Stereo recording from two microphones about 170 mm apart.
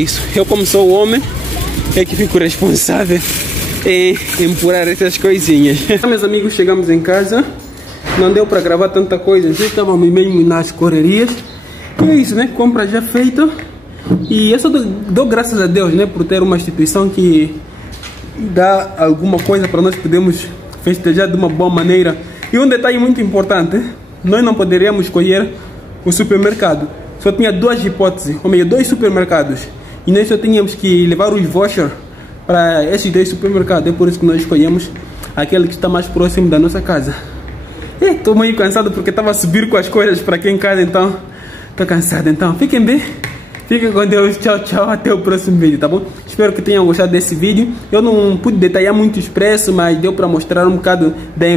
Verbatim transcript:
Isso, eu como sou homem, é que fico responsável em empurrar essas coisinhas. Meus amigos, chegamos em casa, não deu para gravar tanta coisa, então estávamos mesmo nas correrias. E é isso, né? Compra já feita. E eu só dou, dou graças a Deus, né? Por ter uma instituição que dá alguma coisa para nós podermos festejar de uma boa maneira. E um detalhe muito importante, nós não poderíamos escolher o supermercado. Só tinha duas hipóteses, ou meio, dois supermercados. E nós só tínhamos que levar os vouchers para esses dois supermercados. É por isso que nós escolhemos aquele que está mais próximo da nossa casa. Estou meio cansado porque estava a subir com as coisas para aqui em casa, então estou cansado. Então fiquem bem, fiquem com Deus, tchau, tchau, até o próximo vídeo, tá bom? Espero que tenham gostado desse vídeo. Eu não pude detalhar muito expresso, mas deu para mostrar um bocado da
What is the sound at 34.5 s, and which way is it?
A man's voice, 15° left (ahead or behind).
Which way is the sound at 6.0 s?
20° left (ahead or behind).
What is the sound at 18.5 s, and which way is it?
A man's voice, 15° left (ahead or behind).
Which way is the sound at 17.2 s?
15° left (ahead or behind).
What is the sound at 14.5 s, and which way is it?
A man's voice, 15° left (ahead or behind).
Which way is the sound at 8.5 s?
10° left (ahead or behind).